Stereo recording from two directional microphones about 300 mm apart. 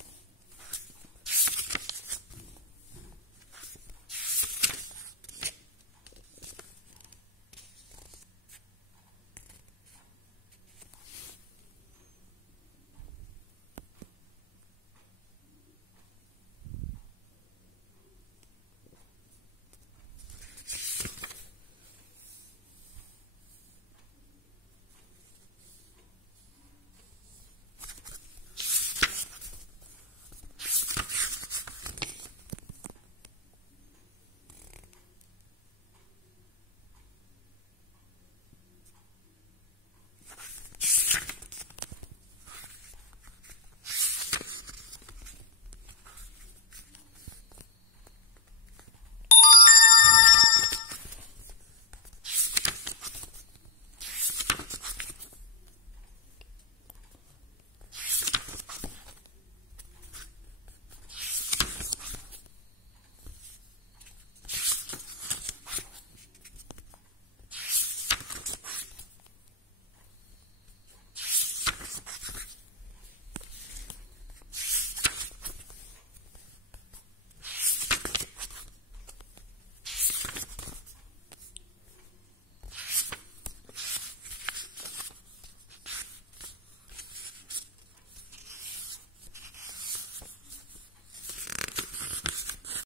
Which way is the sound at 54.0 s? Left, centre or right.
Centre.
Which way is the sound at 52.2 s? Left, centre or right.
Centre.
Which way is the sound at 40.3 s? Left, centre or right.
Centre.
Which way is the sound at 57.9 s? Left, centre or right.
Centre.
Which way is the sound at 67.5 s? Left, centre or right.
Centre.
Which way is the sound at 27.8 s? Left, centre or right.
Centre.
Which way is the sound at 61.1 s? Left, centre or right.
Centre.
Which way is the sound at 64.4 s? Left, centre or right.
Centre.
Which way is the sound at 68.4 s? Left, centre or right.
Centre.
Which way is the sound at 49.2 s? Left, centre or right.
Left.